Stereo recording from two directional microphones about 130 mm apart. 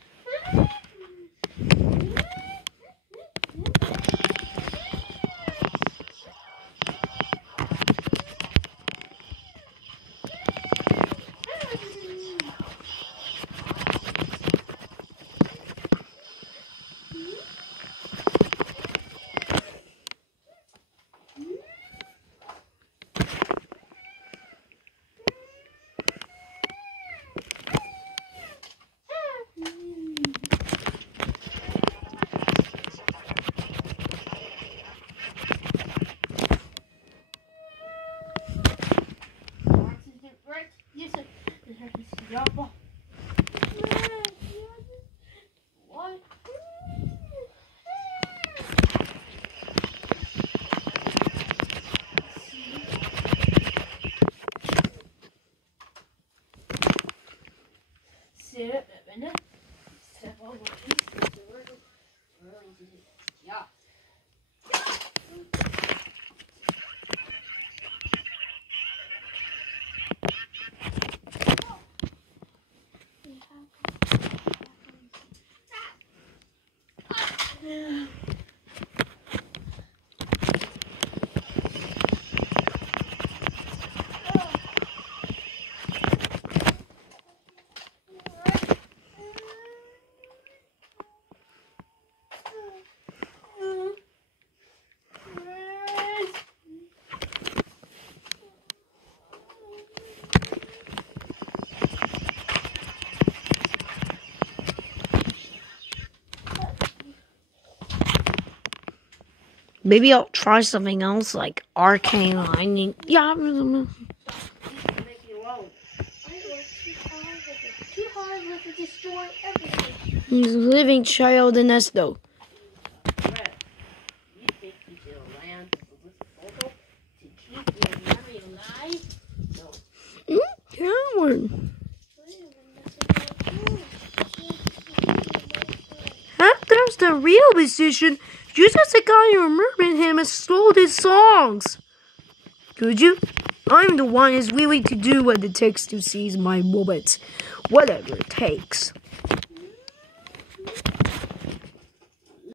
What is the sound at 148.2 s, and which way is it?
Speech, 5° left (ahead or behind).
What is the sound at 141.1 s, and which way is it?
Speech, 10° left (ahead or behind).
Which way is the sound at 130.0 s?
50° left (ahead or behind).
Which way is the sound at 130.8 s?
45° left (ahead or behind).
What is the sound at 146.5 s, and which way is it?
Speech, 25° left (ahead or behind).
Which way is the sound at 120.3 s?
40° left (ahead or behind).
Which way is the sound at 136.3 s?
Centre (ahead or behind).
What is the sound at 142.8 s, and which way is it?
Speech, 5° left (ahead or behind).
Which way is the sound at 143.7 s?
20° left (ahead or behind).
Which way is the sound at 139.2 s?
10° left (ahead or behind).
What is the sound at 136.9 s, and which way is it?
Speech, 5° left (ahead or behind).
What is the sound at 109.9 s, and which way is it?
Speech, centre (ahead or behind).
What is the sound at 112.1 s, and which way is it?
Speech, 40° left (ahead or behind).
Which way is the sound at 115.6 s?
25° left (ahead or behind).